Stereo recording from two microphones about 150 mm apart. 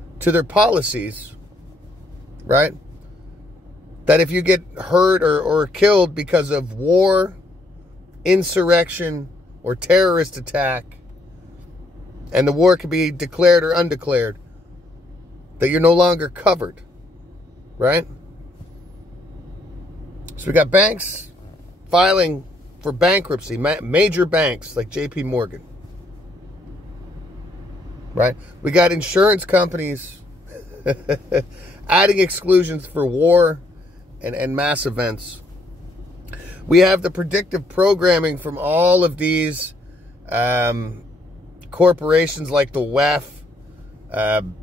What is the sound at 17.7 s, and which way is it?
A man's voice, 15° right (ahead or behind).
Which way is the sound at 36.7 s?
Centre (ahead or behind).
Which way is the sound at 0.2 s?
10° right (ahead or behind).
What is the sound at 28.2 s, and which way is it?
Speech, 10° right (ahead or behind).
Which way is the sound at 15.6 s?
10° right (ahead or behind).